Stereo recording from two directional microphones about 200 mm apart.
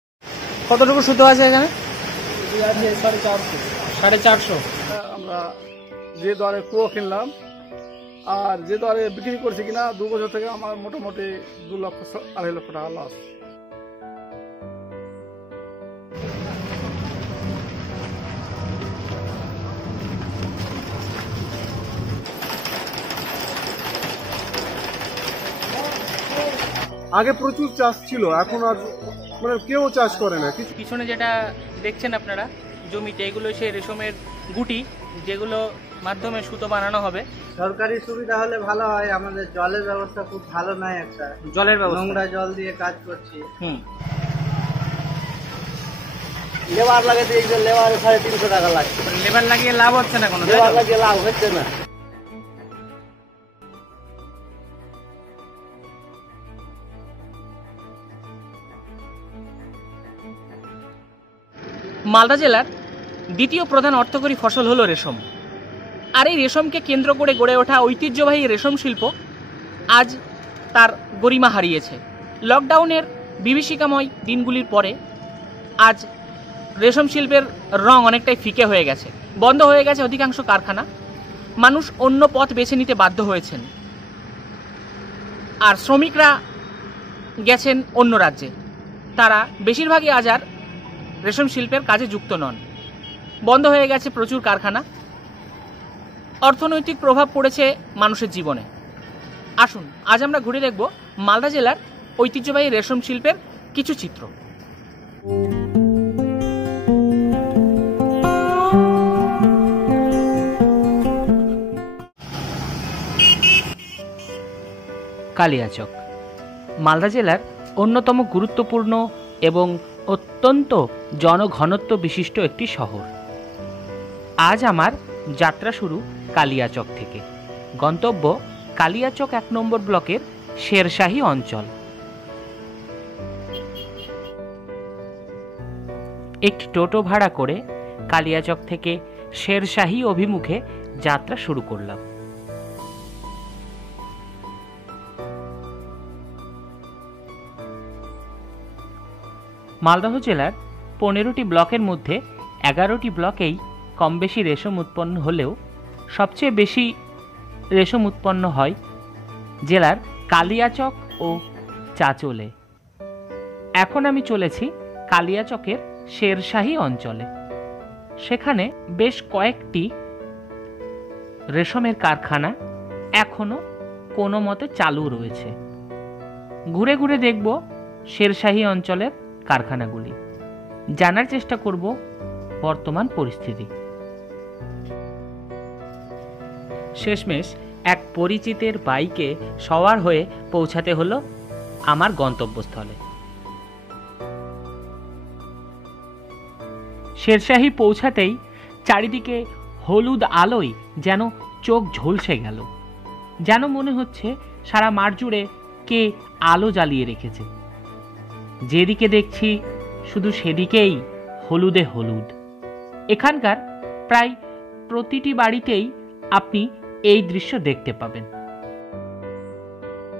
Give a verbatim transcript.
কতটুকু সুতো আছে এখানে? সাড়ে চারশো সাড়ে চারশো আমরা যে দরে কুয়ো কিনলাম আর যে দরে বিক্রি করছি কিনা দু বছর থেকে আমার মোটামুটি দু লক্ষ আড়াই লক্ষ টাকা লস। আগে প্রচুর চাষ ছিল, এখন আর মানে কেউ চাষ করে না। পিছনে যেটা দেখছেন আপনারা জমিতে, এগুলো সে রেশমের গুটি যেগুলো মাধ্যমে সুতো বানানো হবে। সরকারি সুবিধা হলে ভালো হয়। আমাদের জলের ব্যবস্থা খুব ভালো নয়, একটা জলের ব্যবস্থা, নোংরা জল দিয়ে কাজ করছি। হুম লেবার লাগাতে লেবার সাড়ে তিনশো টাকা লাগছে। লেবার লাগিয়ে লাভ হচ্ছে না, কোনো লেবার লাগিয়ে লাভ হচ্ছে না। মালদা জেলার দ্বিতীয় প্রধান অর্থকরী ফসল হলো রেশম। আর এই রেশমকে কেন্দ্র করে গড়ে ওঠা ঐতিহ্যবাহী রেশম শিল্প আজ তার গরিমা হারিয়েছে। লকডাউনের বিভীষিকাময় দিনগুলির পরে আজ রেশম শিল্পের রং অনেকটাই ফিকে হয়ে গেছে, বন্ধ হয়ে গেছে অধিকাংশ কারখানা। মানুষ অন্য পথ বেছে নিতে বাধ্য হয়েছেন, আর শ্রমিকরা গেছেন অন্য রাজ্যে। তারা বেশিরভাগই আজ আর রেশম শিল্পের কাজে যুক্ত নন। বন্ধ হয়ে গেছে প্রচুর কারখানা, অর্থনৈতিক প্রভাব পড়েছে মানুষের জীবনে। আসুন আজ আমরা ঘুরে দেখব মালদা জেলার ঐতিহ্যবাহী রেশম শিল্পের কিছু চিত্র। কালিয়াচক মালদা জেলার অন্যতম গুরুত্বপূর্ণ এবং অত্যন্ত জনঘনত্ব বিশিষ্ট একটি শহর। আজ আমার যাত্রা শুরু কালিয়াচক থেকে। গন্তব্য কালিয়াচক এক নম্বর ব্লকের শেরশাহী অঞ্চল। একটি টোটো ভাড়া করে কালিয়াচক থেকে শেরশাহী অভিমুখে যাত্রা শুরু করলাম। মালদহ জেলার পনেরোটি ব্লকের মধ্যে এগারোটি ব্লকেই কম বেশি রেশম উৎপন্ন হলেও সবচেয়ে বেশি রেশম উৎপন্ন হয় জেলার কালিয়াচক ও চাচলে। এখন আমি চলেছি কালিয়াচকের শেরশাহী অঞ্চলে। সেখানে বেশ কয়েকটি রেশমের কারখানা এখনো কোনো মতে চালু রয়েছে। ঘুরে ঘুরে দেখব শেরশাহী অঞ্চলের কারখানাগুলি, জানার চেষ্টা করব বর্তমান পরিস্থিতি। শেষমেশ এক পরিচিতের বাইকে সওয়ার হয়ে পৌঁছাতে হলো আমার গন্তব্যস্থলে। শেরশাহী পৌঁছাতেই চারিদিকে হলুদ আলোয় যেন চোখ ঝলসে গেল, যেন মনে হচ্ছে সারা মাঠ জুড়ে কে আলো জ্বালিয়ে রেখেছে। যেদিকে দেখছি শুধু সেদিকেই হলুদে হলুদ। এখানকার প্রায় প্রতিটি বাড়িতেই আপনি এই দৃশ্য দেখতে পাবেন।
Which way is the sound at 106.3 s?
Centre (ahead or behind).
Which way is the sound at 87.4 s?
Centre (ahead or behind).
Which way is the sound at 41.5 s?
20° left (ahead or behind).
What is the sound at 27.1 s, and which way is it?
Speech, 5° right (ahead or behind).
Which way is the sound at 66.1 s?
Centre (ahead or behind).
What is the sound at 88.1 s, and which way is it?
A man's voice, centre (ahead or behind).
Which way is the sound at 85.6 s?
Centre (ahead or behind).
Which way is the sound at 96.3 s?
Centre (ahead or behind).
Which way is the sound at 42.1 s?
Centre (ahead or behind).